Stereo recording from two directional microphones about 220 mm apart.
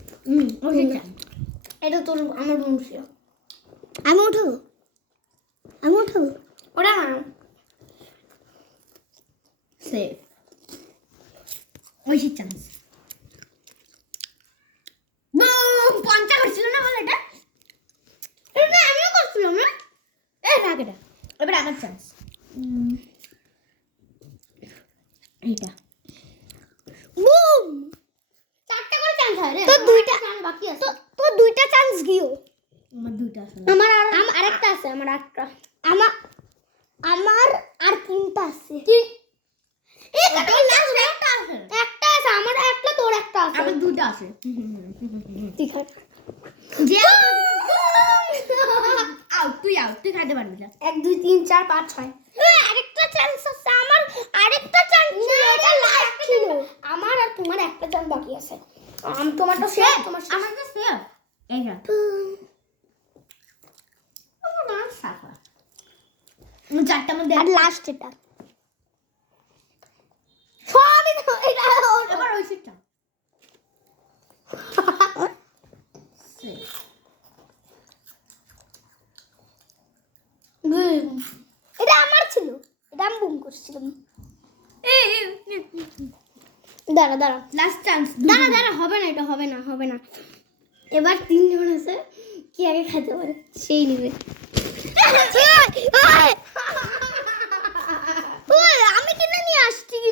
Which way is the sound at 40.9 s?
45° right (ahead or behind).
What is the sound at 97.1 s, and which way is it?
Laughter, 35° right (ahead or behind).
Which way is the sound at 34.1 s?
25° right (ahead or behind).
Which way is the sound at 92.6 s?
45° right (ahead or behind).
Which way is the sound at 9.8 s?
40° right (ahead or behind).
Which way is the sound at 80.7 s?
10° right (ahead or behind).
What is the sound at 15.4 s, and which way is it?
A child's voice, 50° right (ahead or behind).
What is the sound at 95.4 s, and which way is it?
Speech, 65° right (ahead or behind).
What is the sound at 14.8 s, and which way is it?
Clicking, 30° right (ahead or behind).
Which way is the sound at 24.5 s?
50° right (ahead or behind).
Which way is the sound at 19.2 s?
35° right (ahead or behind).